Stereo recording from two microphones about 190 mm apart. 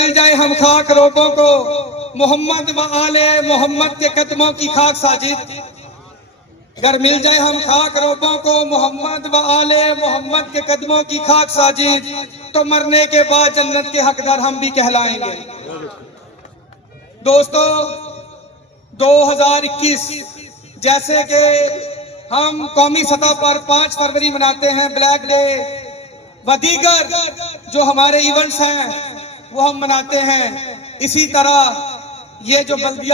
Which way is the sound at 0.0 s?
35° left (ahead or behind).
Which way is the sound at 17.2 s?
35° left (ahead or behind).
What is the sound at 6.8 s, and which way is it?
A man's voice, 30° left (ahead or behind).